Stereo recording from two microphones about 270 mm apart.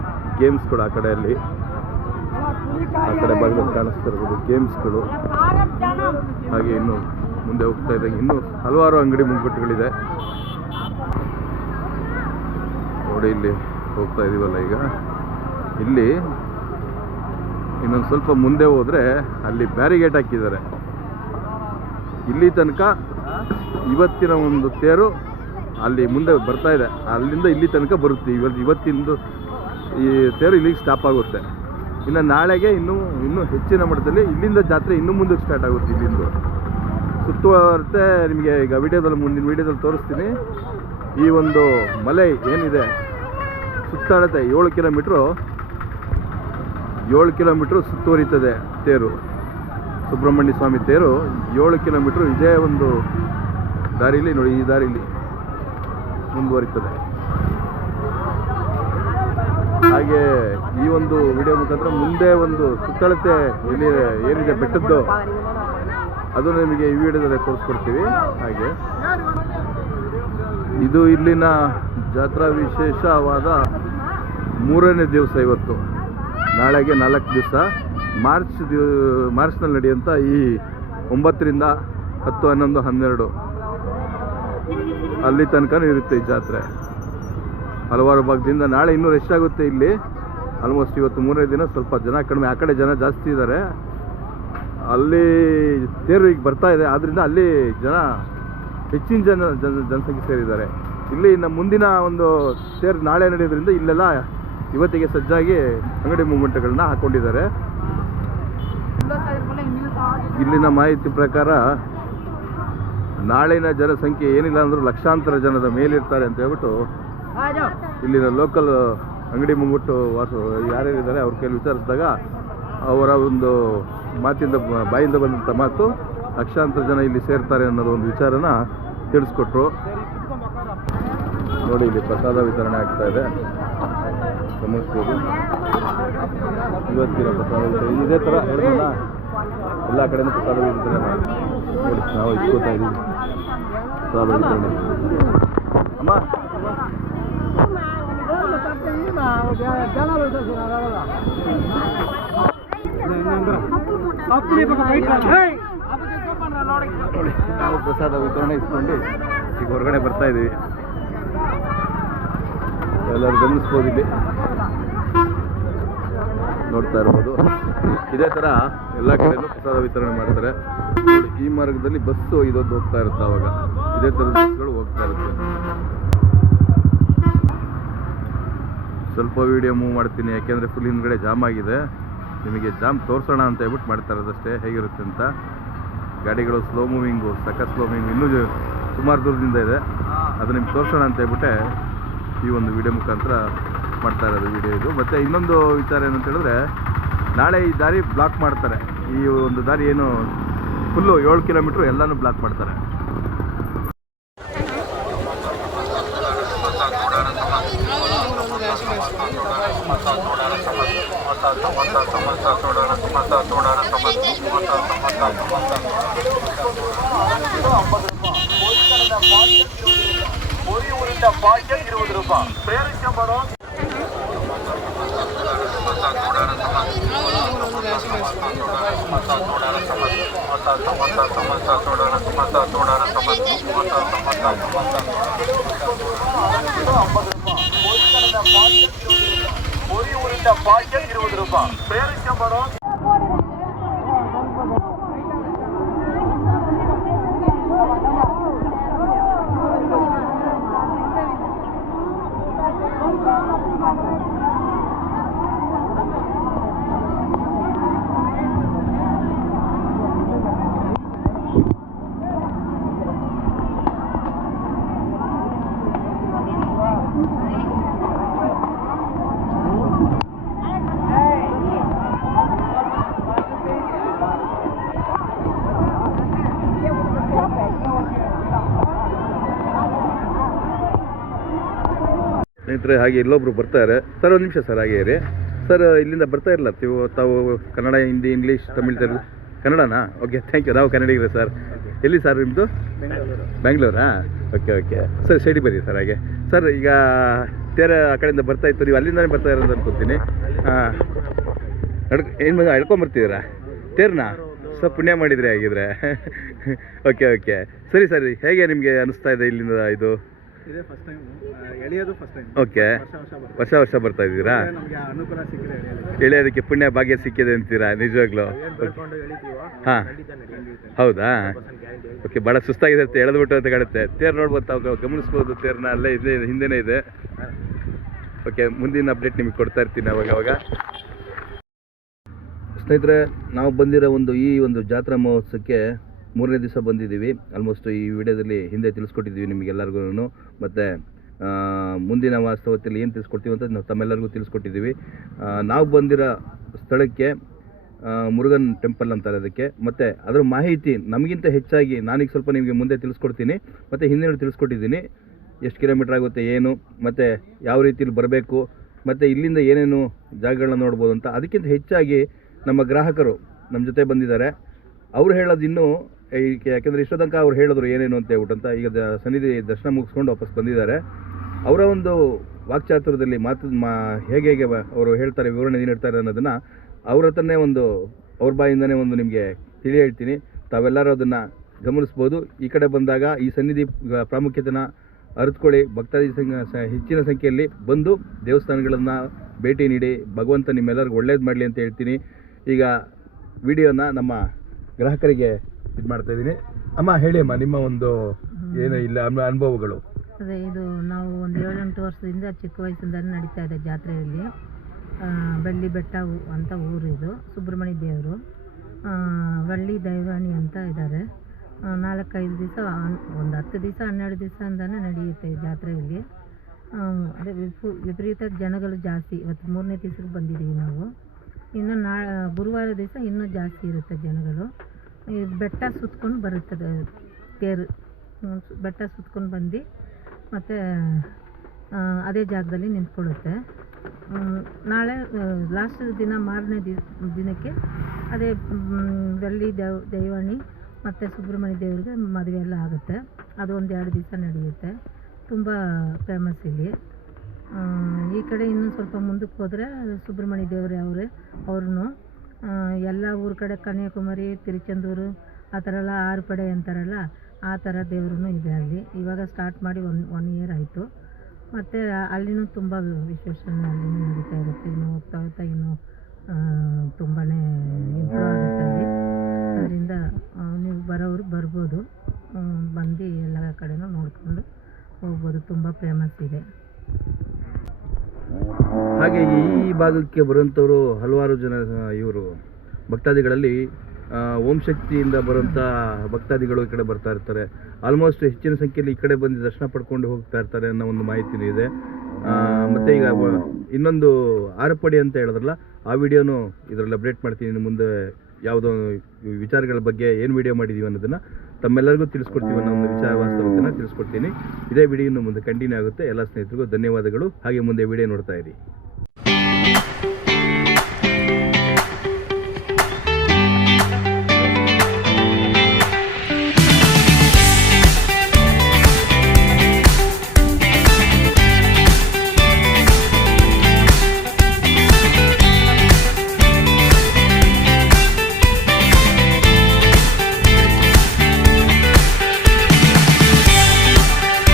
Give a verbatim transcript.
Games ಕೂಡ ಆ ಕಡೆಯಲ್ಲಿ ಆ ಕಡೆ ಭಾಗದಲ್ಲಿ ಕಾಣಿಸ್ತಿರ್ಬೋದು ಗೇಮ್ಸ್ಗಳು. ಹಾಗೆ ಇನ್ನು ಮುಂದೆ ಹೋಗ್ತಾ ಇದ್ದಂಗೆ ಇನ್ನೂ ಹಲವಾರು ಅಂಗಡಿ ಮುಂಗಟ್ಟುಗಳಿದೆ ನೋಡಿ. ಇಲ್ಲಿ ಹೋಗ್ತಾ ಇದೀವಲ್ಲ ಈಗ, ಇಲ್ಲಿ ಇನ್ನೊಂದು ಸ್ವಲ್ಪ ಮುಂದೆ ಹೋದರೆ ಅಲ್ಲಿ ಬ್ಯಾರಿಗೇಟ್ ಹಾಕಿದ್ದಾರೆ. ಇಲ್ಲಿ ತನಕ ಇವತ್ತಿನ ಒಂದು ತೇರು ಅಲ್ಲಿ ಮುಂದೆ ಬರ್ತಾ ಇದೆ, ಅಲ್ಲಿಂದ ಇಲ್ಲಿ ತನಕ ಬರುತ್ತೆ. ಇವತ್ತು ಇವತ್ತಿಂದು ಈ ತೇರು ಇಲ್ಲಿಗೆ ಸ್ಟಾಪ್ ಆಗುತ್ತೆ. ಇನ್ನು ನಾಳೆಗೆ ಇನ್ನೂ ಇನ್ನೂ ಹೆಚ್ಚಿನ ಮಟ್ಟದಲ್ಲಿ ಇಲ್ಲಿಂದ ಜಾತ್ರೆ ಇನ್ನೂ ಮುಂದಕ್ಕೆ ಸ್ಟಾರ್ಟ್ ಆಗುತ್ತೆ. ಇಲ್ಲಿಂದ ಸುತ್ತುವರ್ತೆ ನಿಮಗೆ ಈಗ ವಿಡಿಯೋದಲ್ಲಿ ಮುಂದಿನ ವಿಡಿಯೋದಲ್ಲಿ ತೋರಿಸ್ತೀನಿ. ಈ ಒಂದು ಮಲೆ ಏನಿದೆ ಸುತ್ತಾಡುತ್ತೆ, ಏಳು ಕಿಲೋಮೀಟ್ರು ಏಳು ಕಿಲೋಮೀಟ್ರು ಸುತ್ತುವರಿತದೆ ತೇರು. ಸುಬ್ರಹ್ಮಣ್ಯ ಸ್ವಾಮಿ ತೇರು ಏಳು ಕಿಲೋಮೀಟ್ರು ಇದೇ ಒಂದು ದಾರಿಲಿ ನೋಡಿ, ಈ ದಾರಿಲಿ ಮುಂದುವರಿತದೆ. ಹಾಗೆ ಈ ಒಂದು ವಿಡಿಯೋ ಮುಖಾಂತರ ಮುಂದೆ ಒಂದು ಸುತ್ತಳತೆ ಎಲ್ಲಿ ಏನಿದೆ ಬೆಟ್ಟದ್ದು ಅದನ್ನು ನಿಮಗೆ ಈ ವಿಡಿಯೋದಲ್ಲಿ ತೋರಿಸ್ಕೊಡ್ತೀವಿ. ಹಾಗೆ ಇದು ಇಲ್ಲಿನ ಜಾತ್ರಾ ವಿಶೇಷವಾದ ಮೂರನೇ ದಿವಸ. ಇವತ್ತು ನಾಳೆಗೆ ನಾಲ್ಕು ದಿವಸ. ಮಾರ್ಚ್ ದಿವ ಮಾರ್ಚ್ನಲ್ಲಿ ನಡೆಯುವಂಥ ಈ ಒಂಬತ್ತರಿಂದ ಹತ್ತು ಹನ್ನೊಂದು ಹನ್ನೆರಡು ಅಲ್ಲಿ ತನಕ ಇರುತ್ತೆ ಈ ಜಾತ್ರೆ. ಹಲವಾರು ಭಾಗದಿಂದ ನಾಳೆ ಇನ್ನೂ ರಶ್ ಆಗುತ್ತೆ ಇಲ್ಲಿ. ಆಲ್ಮೋಸ್ಟ್ ಇವತ್ತು ಮೂರನೇ ದಿನ ಸ್ವಲ್ಪ ಜನ ಕಡಿಮೆ, ಆ ಕಡೆ ಜನ ಜಾಸ್ತಿ ಇದ್ದಾರೆ. ಅಲ್ಲಿ ತೇರು ಈಗ ಬರ್ತಾ ಇದೆ, ಆದ್ದರಿಂದ ಅಲ್ಲಿ ಜನ ಹೆಚ್ಚಿನ ಜನ ಜನ ಜನಸಂಖ್ಯೆ ಸೇರಿದ್ದಾರೆ. ಇಲ್ಲಿ ಇನ್ನು ಮುಂದಿನ ಒಂದು ತೇರು ನಾಳೆ ನಡೆಯೋದ್ರಿಂದ ಇಲ್ಲೆಲ್ಲ ಇವತ್ತಿಗೆ ಸಜ್ಜಾಗಿ ಅಂಗಡಿ ಮೂಮೆಂಟ್ಗಳನ್ನ ಹಾಕ್ಕೊಂಡಿದ್ದಾರೆ. ಇಲ್ಲಿನ ಮಾಹಿತಿ ಪ್ರಕಾರ ನಾಳಿನ ಜನಸಂಖ್ಯೆ ಏನಿಲ್ಲ ಅಂದರೂ ಲಕ್ಷಾಂತರ ಜನದ ಮೇಲಿರ್ತಾರೆ ಅಂತ ಹೇಳ್ಬಿಟ್ಟು ಇಲ್ಲಿನ ಲೋಕಲ್ ಅಂಗಡಿ ಮುಂಗುಟ್ಟು ವಾಸ ಯಾರ್ಯಾರಿದ್ದಾರೆ ಅವ್ರ ಕೈಲಿ ವಿಚಾರಿಸಿದಾಗ ಅವರ ಒಂದು ಮಾತಿಂದ ಬಾಯಿಂದ ಬಂದಂಥ ಮಾತು ಲಕ್ಷಾಂತರ ಜನ ಇಲ್ಲಿ ಸೇರ್ತಾರೆ ಅನ್ನೋದು ಒಂದು ವಿಚಾರನ ತಿಳಿಸ್ಕೊಟ್ರು. ನೋಡಿ ಇಲ್ಲಿ ಪ್ರಸಾದ ವಿತರಣೆ ಆಗ್ತಾ ಇದೆ, ಗಮನಿಸ್ಬೋದು. ಇವತ್ತಿನ ಪ್ರಸಾದ ವಿತರಣೆ ಇದೇ ಥರ ಹೇಳಿದ್ರಲ್ಲ, ಎಲ್ಲ ಕಡೆಯೂ ಪ್ರಸಾದ ವಿತರಣೆ ಮಾಡಿ ನೋಡಿ. ನಾವು ಇಟ್ಕೋತಾ ಇದ್ದೀವಿ ಪ್ರಸಾದ ವಿತರಣೆ. ಅಮ್ಮ ನೋಡಿ, ನಾವು ಪ್ರಸಾದ ವಿತರಣೆ ಇಸ್ಕೊಂಡು ಈಗ ಹೊರಗಡೆ ಬರ್ತಾ ಇದ್ದೀವಿ. ಎಲ್ಲರೂ ಗಮನಿಸ್ಬೋದು, ಇಲ್ಲಿ ನೋಡ್ತಾ ಇರ್ಬೋದು. ಇದೇ ಥರ ಎಲ್ಲ ಕಡೆಯೂ ಪ್ರಸಾದ ವಿತರಣೆ ಮಾಡ್ತಾರೆ. ಈ ಮಾರ್ಗದಲ್ಲಿ ಬಸ್ಸು ಇದೊಂದು ಹೋಗ್ತಾ ಇರುತ್ತೆ, ಅವಾಗ ಇದೇ ಥರದ ಬಸ್ಗಳು ಹೋಗ್ತಾ ಇರುತ್ತೆ. ಸ್ವಲ್ಪ ವಿಡಿಯೋ ಮೂವ್ ಮಾಡ್ತೀನಿ, ಯಾಕೆಂದರೆ ಫುಲ್ ಹಿಂದ್ಗಡೆ ಜಾಮ್ ಆಗಿದೆ. ನಿಮಗೆ ಜಾಮ್ ತೋರಿಸೋಣ ಅಂತ ಹೇಳ್ಬಿಟ್ಟು ಮಾಡ್ತಾ ಇರೋದಷ್ಟೇ ಹೇಗಿರುತ್ತೆ ಅಂತ. ಗಾಡಿಗಳು ಸ್ಲೋ ಮೂವಿಂಗು, ಸಖತ್ ಸ್ಲೋ ಮೂವಿಂಗ್ ಇನ್ನೂ ಸುಮಾರು ದೂರದಿಂದ ಇದೆ. ಅದು ನಿಮ್ಗೆ ತೋರಿಸೋಣ ಅಂತ ಹೇಳ್ಬಿಟ್ಟೆ ಈ ಒಂದು ವಿಡಿಯೋ ಮುಖಾಂತರ ಮಾಡ್ತಾ ಇರೋದು ವಿಡಿಯೋ ಇದು. ಮತ್ತು ಇನ್ನೊಂದು ವಿಚಾರ ಏನಂತ ಹೇಳಿದ್ರೆ, ನಾಳೆ ಈ ದಾರಿ ಬ್ಲಾಕ್ ಮಾಡ್ತಾರೆ. ಈ ಒಂದು ದಾರಿ ಏನು ಫುಲ್ಲು ಏಳು ಕಿಲೋಮೀಟ್ರು ಎಲ್ಲನೂ ಬ್ಲಾಕ್ ಮಾಡ್ತಾರೆ. இருபது ரூபாய் பேரிச்சம்பழம் பொரி உருண்டை பாக்கெட் இருபது ரூபாய் பேரிச்சம்பழம் ಸ್ನೇಹಿತರೆ, ಹಾಗೆ ಇಲ್ಲೊಬ್ರು ಬರ್ತಾರೆ. ಸರ್ ಒಂದು ನಿಮಿಷ ಸರ್, ಹಾಗೆ ಇರಿ ಸರ್. ಇಲ್ಲಿಂದ ಬರ್ತಾ ಇರಲ್ಲ ನೀವು ತಾವು Kannada, Hindi, English, Tamil, Telugu, ಕನ್ನಡನಾ? Okay, thank you. ನಾವು ಕನ್ನಡಿಗರೇ ಸರ್. ಎಲ್ಲಿ ಸರ್ ನಿಮ್ಮದು? ಬೆಂಗಳೂರಾ? ಓಕೆ ಓಕೆ ಸರ್, ಸೈಡಿ ಬನ್ನಿ ಸರ್. ಹಾಗೆ ಸರ್, ಈಗ ತೇರ ಆ ಕಡೆಯಿಂದ ಬರ್ತಾ ಇತ್ತು, ನೀವು ಅಲ್ಲಿಂದನೇ ಬರ್ತಾ ಇರೋದು ಅನ್ಕೊತೀನಿ. ಹಾಂ, ನಡ್ಕ ಏನು ಬಂದು ಎಳ್ಕೊಂಬರ್ತಿದ್ದೀರಾ ತೇರ್ನಾ? ಸ್ವಲ್ಪ ಪುಣ್ಯ ಮಾಡಿದರೆ ಆಗಿದ್ರೆ. ಓಕೆ ಓಕೆ ಸರಿ ಸರಿ. ಹೇಗೆ ನಿಮಗೆ ಅನಿಸ್ತಾ ಇದೆ ಇಲ್ಲಿಂದ? ಇದು ಓಕೆ, ವರ್ಷ ವರ್ಷ ಬರ್ತಾ ಇದ್ದೀರಾ? ಎಳೆಯೋದಕ್ಕೆ ಪುಣ್ಯ ಭಾಗ್ಯ ಸಿಕ್ಕಿದೆ ಅಂತೀರಾ? ನಿಜವಾಗ್ಲೂ? ಹಾಂ, ಹೌದಾ? ಓಕೆ, ಭಾಳ ಸುಸ್ತಾಗಿದೆ ಅಂತ ಎಳೆದ್ಬಿಟ್ಟು ಅಂತ ಕಾಣುತ್ತೆ. ತೇರು ನೋಡ್ಬೋದು, ತಾವು ಗಮನಿಸ್ಬೋದು. ತೇರನ್ನ ಅಲ್ಲೇ ಇದೆ, ಹಿಂದೆನೇ ಇದೆ. ಓಕೆ, ಮುಂದಿನ ಅಪ್ಡೇಟ್ ನಿಮಗೆ ಕೊಡ್ತಾ ಇರ್ತೀನಿ ಅವಾಗ ಅವಾಗ. ಸ್ನೇಹಿತರೆ, ನಾವು ಬಂದಿರೋ ಒಂದು ಈ ಒಂದು ಜಾತ್ರಾ ಮಹೋತ್ಸವಕ್ಕೆ ಮೂರನೇ ದಿವಸ ಬಂದಿದ್ದೀವಿ. ಆಲ್ಮೋಸ್ಟ್ ಈ ವಿಡಿಯೋದಲ್ಲಿ ಹಿಂದೆ ತಿಳಿಸ್ಕೊಟ್ಟಿದ್ದೀವಿ ನಿಮಗೆಲ್ಲರಿಗೂ. ಮತ್ತು ಮುಂದಿನ ವಾಸ್ತವದಲ್ಲಿ ಏನು ತಿಳಿಸ್ಕೊಡ್ತೀವಿ ಅಂತ ನಾವು ತಮ್ಮೆಲ್ಲರಿಗೂ ತಿಳಿಸ್ಕೊಟ್ಟಿದ್ದೀವಿ. ನಾವು ಬಂದಿರೋ ಸ್ಥಳಕ್ಕೆ ಮುರುಗನ್ ಟೆಂಪಲ್ ಅಂತಾರೆ ಅದಕ್ಕೆ. ಮತ್ತು ಅದರ ಮಾಹಿತಿ ನಮಗಿಂತ ಹೆಚ್ಚಾಗಿ ನಾನೀಗ ಸ್ವಲ್ಪ ನಿಮಗೆ ಮುಂದೆ ತಿಳಿಸ್ಕೊಡ್ತೀನಿ. ಮತ್ತು ಹಿಂದಿನ ತಿಳಿಸ್ಕೊಟ್ಟಿದ್ದೀನಿ ಎಷ್ಟು ಕಿಲೋಮೀಟ್ರ್ ಆಗುತ್ತೆ, ಏನು, ಮತ್ತು ಯಾವ ರೀತಿಯಲ್ಲಿ ಬರಬೇಕು, ಮತ್ತು ಇಲ್ಲಿಂದ ಏನೇನು ಜಾಗಗಳನ್ನ ನೋಡ್ಬೋದು ಅಂತ. ಅದಕ್ಕಿಂತ ಹೆಚ್ಚಾಗಿ ನಮ್ಮ ಗ್ರಾಹಕರು ನಮ್ಮ ಜೊತೆ ಬಂದಿದ್ದಾರೆ. ಅವ್ರು ಹೇಳೋದು ಇನ್ನೂ ಈಗ, ಯಾಕೆಂದರೆ ಇಷ್ಟೋ ತನಕ ಅವ್ರು ಹೇಳಿದ್ರು ಏನೇನು ಅಂತ ಹೇಳ್ಬಿಟ್ಟು ಅಂತ. ಈಗ ದ ಸನ್ನಿಧಿ ದರ್ಶನ ಮುಗಿಸ್ಕೊಂಡು ವಾಪಸ್ ಬಂದಿದ್ದಾರೆ. ಅವರ ಒಂದು ವಾಕ್ಚಾತುರ್ಯದಲ್ಲಿ ಮಾತು ಮಾ ಹೇಗೆ ಹೇಗೆ ಅವರು ಹೇಳ್ತಾರೆ, ವಿವರಣೆ ಏನು ಹೇಳ್ತಾರೆ ಅನ್ನೋದನ್ನು ಅವ್ರ ಹತ್ರನೇ ಒಂದು ಅವ್ರ ಬಾಯಿಂದನೇ ಒಂದು ನಿಮಗೆ ತಿಳಿ ಹೇಳ್ತೀನಿ. ತಾವೆಲ್ಲರೂ ಅದನ್ನು ಗಮನಿಸ್ಬೋದು. ಈ ಕಡೆ ಬಂದಾಗ ಈ ಸನ್ನಿಧಿ ಪ್ರಾಮುಖ್ಯತೆನ ಅರಿತುಕೊಳ್ಳಿ. ಭಕ್ತಾದಿ ಹೆಚ್ಚಿನ ಸಂಖ್ಯೆಯಲ್ಲಿ ಬಂದು ದೇವಸ್ಥಾನಗಳನ್ನು ಭೇಟಿ ನೀಡಿ. ಭಗವಂತ ನಿಮ್ಮೆಲ್ಲರಿಗೂ ಒಳ್ಳೇದು ಮಾಡಲಿ ಅಂತ ಹೇಳ್ತೀನಿ. ಈಗ ವಿಡಿಯೋನ ನಮ್ಮ ಗ್ರಾಹಕರಿಗೆ ಇದು ಮಾಡ್ತಾಯಿದ್ದೀನಿ. ಅಮ್ಮ, ಹೇಳಿ ಅಮ್ಮ, ನಿಮ್ಮ ಒಂದು ಏನು ಇಲ್ಲ ಅನುಭವಗಳು. ಅದೇ, ಇದು ನಾವು ಒಂದು ಏಳೆಂಟು ವರ್ಷದಿಂದ ಚಿಕ್ಕ ವಯಸ್ಸಿಂದ ನಡೀತಾ ಇದೆ ಜಾತ್ರೆಯಲ್ಲಿ. ಬೆಳ್ಳಿ ಬೆಟ್ಟ ಅಂತ ಊರು ಇದು, ಸುಬ್ರಹ್ಮಣ್ಯ ದೇವರು. ವಳ್ಳಿ ದೈವಾಣಿ ಅಂತ ಇದ್ದಾರೆ. ನಾಲ್ಕೈದು ದಿವಸ, ಒಂದು ಹತ್ತು ದಿವಸ ಹನ್ನೆರಡು ದಿವಸ ಅಂತಾನೆ ನಡೆಯುತ್ತೆ ಜಾತ್ರೆಯಲ್ಲಿ. ಅದೇ ವಿಪು ವಿಪರೀತ ಜನಗಳು ಜಾಸ್ತಿ. ಇವತ್ತು ಮೂರನೇ ದಿವಸಕ್ಕೆ ಬಂದಿದ್ದೀವಿ ನಾವು. ಇನ್ನು ನಾ ಗುರುವಾರ ದಿವಸ ಇನ್ನೂ ಜಾಸ್ತಿ ಇರುತ್ತೆ ಜನಗಳು. ಈ ಬೆಟ್ಟ ಸುತ್ಕೊಂಡು ಬರುತ್ತದೆ ತೇರು. ಬೆಟ್ಟ ಸುತ್ಕೊಂಡು ಬಂದು ಮತ್ತು ಅದೇ ಜಾಗದಲ್ಲಿ ನಿಂತ್ಕೊಳ್ಳುತ್ತೆ. ನಾಳೆ ಲಾಸ್ಟ್ ದಿನ ಮಾರನೇ ದಿನಕ್ಕೆ ಅದೇ ಬೆಳ್ಳಿ ದೇವ್ ದೈವಾಣಿ ಮತ್ತು ಸುಬ್ರಹ್ಮಣ್ಯ ದೇವರಿಗೆ ಮದುವೆ ಎಲ್ಲ ಆಗುತ್ತೆ. ಅದು ಒಂದು ಎರಡು ದಿವಸ ನಡೆಯುತ್ತೆ. ತುಂಬ ಫೇಮಸ್ ಇಲ್ಲಿ. ಈ ಕಡೆ ಇನ್ನೂ ಸ್ವಲ್ಪ ಮುಂದಕ್ಕೆ ಹೋದರೆ ಸುಬ್ರಹ್ಮಣ್ಯ ದೇವರೇ ಅವರೇ ಅವ್ರೂ ಎಲ್ಲ ಊರ ಕಡೆ ಕನ್ಯಾಕುಮಾರಿ, ತಿರುಚೆಂದೂರು ಆ ಥರ ಎಲ್ಲ ಆರು ಪಡೆ ಅಂತಾರಲ್ಲ, ಆ ಥರ ದೇವ್ರೂ ಇದೆ ಅಲ್ಲಿ. ಇವಾಗ ಸ್ಟಾರ್ಟ್ ಮಾಡಿ ಒನ್ ಒನ್ ಇಯರ್ ಆಯಿತು. ಮತ್ತು ಅಲ್ಲಿನೂ ತುಂಬ ವಿಶೇಷಣೆ ಅಲ್ಲಿನೂ ನಡೀತಾ ಇರುತ್ತೆ. ಇನ್ನು ಹೋಗ್ತಾ ಹೋಗ್ತಾ ಇನ್ನೂ ತುಂಬಾ ಇಂಪ್ರೂವ್ ಆಗುತ್ತೆ ಅಲ್ಲಿ. ಅದರಿಂದ ನೀವು ಬರೋರು ಬರ್ಬೋದು, ಬಂದು ಎಲ್ಲ ಕಡೆನೂ ನೋಡಿಕೊಂಡು ಹೋಗ್ಬೋದು. ತುಂಬ ಫೇಮಸ್ ಇದೆ. ಹಾಗೆ ಈ ಭಾಗಕ್ಕೆ ಬರುವಂಥವರು ಹಲವಾರು ಜನ ಇವರು ಭಕ್ತಾದಿಗಳಲ್ಲಿ ಓಂ ಶಕ್ತಿಯಿಂದ ಬರುವಂಥ ಭಕ್ತಾದಿಗಳು ಈ ಕಡೆ ಬರ್ತಾ ಇರ್ತಾರೆ. ಆಲ್ಮೋಸ್ಟ್ ಹೆಚ್ಚಿನ ಸಂಖ್ಯೆಯಲ್ಲಿ ಈ ಕಡೆ ಬಂದು ದರ್ಶನ ಪಡ್ಕೊಂಡು ಹೋಗ್ತಾ ಇರ್ತಾರೆ ಅನ್ನೋ ಒಂದು ಮಾಹಿತಿನೂ ಇದೆ. ಮತ್ತು ಈಗ ಇನ್ನೊಂದು ಆರಪಡಿ ಅಂತ ಹೇಳಿದ್ರಲ್ಲ, ಆ ವಿಡಿಯೋನು ಇದರಲ್ಲಿ ಅಪ್ಡೇಟ್ ಮಾಡ್ತೀನಿ. ಇನ್ನು ಮುಂದೆ ಯಾವುದೋ ವಿಚಾರಗಳ ಬಗ್ಗೆ ಏನು ವಿಡಿಯೋ ಮಾಡಿದ್ದೀವಿ ಅನ್ನೋದನ್ನು ತಮ್ಮೆಲ್ಲರಿಗೂ ತಿಳಿಸ್ಕೊಡ್ತೀವಿ ಅನ್ನೋ ಒಂದು ವಿಚಾರ ವಾಸ್ತವತೆಯನ್ನು ತಿಳಿಸ್ಕೊಡ್ತೀನಿ. ಇದೇ ವಿಡಿಯೋ ಇನ್ನು ಮುಂದೆ ಕಂಟಿನ್ಯೂ ಆಗುತ್ತೆ. ಎಲ್ಲ ಸ್ನೇಹಿತರಿಗೂ ಧನ್ಯವಾದಗಳು. ಹಾಗೆ ಮುಂದೆ ವಿಡಿಯೋ ನೋಡ್ತಾ ಇರಿ.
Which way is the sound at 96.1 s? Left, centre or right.
Left.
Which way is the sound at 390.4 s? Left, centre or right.
Left.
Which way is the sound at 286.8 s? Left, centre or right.
Left.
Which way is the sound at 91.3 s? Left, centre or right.
Left.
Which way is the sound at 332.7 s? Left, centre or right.
Centre.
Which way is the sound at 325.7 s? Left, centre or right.
Centre.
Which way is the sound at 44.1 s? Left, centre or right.
Left.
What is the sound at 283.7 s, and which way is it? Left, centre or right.
Speech, centre.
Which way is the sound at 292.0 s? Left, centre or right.
Left.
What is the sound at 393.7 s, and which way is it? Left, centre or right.
Speech, centre.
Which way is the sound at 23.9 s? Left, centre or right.
Left.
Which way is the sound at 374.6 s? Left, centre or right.
Left.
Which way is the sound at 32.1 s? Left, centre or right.
Left.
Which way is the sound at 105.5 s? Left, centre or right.
Left.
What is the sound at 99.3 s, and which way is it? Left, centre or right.
Speech, left.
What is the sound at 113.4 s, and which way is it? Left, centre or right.
Speech, left.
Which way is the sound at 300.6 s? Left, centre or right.
Left.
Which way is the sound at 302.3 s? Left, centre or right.
Centre.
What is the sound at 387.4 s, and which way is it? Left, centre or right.
Speech, centre.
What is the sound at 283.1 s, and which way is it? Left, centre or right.
Speech, left.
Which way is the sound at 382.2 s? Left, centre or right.
Left.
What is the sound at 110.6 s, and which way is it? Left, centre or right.
Speech, left.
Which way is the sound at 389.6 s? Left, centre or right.
Centre.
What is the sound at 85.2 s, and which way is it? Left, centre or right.
Speech, left.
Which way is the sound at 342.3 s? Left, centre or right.
Left.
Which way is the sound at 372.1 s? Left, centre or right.
Left.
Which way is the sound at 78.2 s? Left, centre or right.
Left.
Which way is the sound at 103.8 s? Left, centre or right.
Left.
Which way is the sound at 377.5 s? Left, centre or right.
Left.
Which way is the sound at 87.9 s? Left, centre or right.
Left.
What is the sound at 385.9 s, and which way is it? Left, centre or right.
Speech, left.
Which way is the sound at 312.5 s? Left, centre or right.
Centre.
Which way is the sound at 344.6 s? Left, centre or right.
Centre.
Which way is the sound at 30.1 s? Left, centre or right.
Centre.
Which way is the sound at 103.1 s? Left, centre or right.
Centre.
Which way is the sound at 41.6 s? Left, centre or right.
Left.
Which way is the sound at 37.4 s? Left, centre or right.
Left.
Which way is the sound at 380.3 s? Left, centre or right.
Left.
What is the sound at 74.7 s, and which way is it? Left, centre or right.
Speech, left.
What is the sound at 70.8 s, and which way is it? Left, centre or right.
Speech, left.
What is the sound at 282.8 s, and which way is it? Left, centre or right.
Speech, centre.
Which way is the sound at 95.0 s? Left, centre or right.
Centre.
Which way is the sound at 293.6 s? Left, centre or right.
Centre.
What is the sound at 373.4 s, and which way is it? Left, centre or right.
Speech, centre.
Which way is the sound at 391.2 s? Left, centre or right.
Centre.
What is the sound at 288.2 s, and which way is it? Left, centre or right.
Speech, centre.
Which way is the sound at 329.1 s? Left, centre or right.
Centre.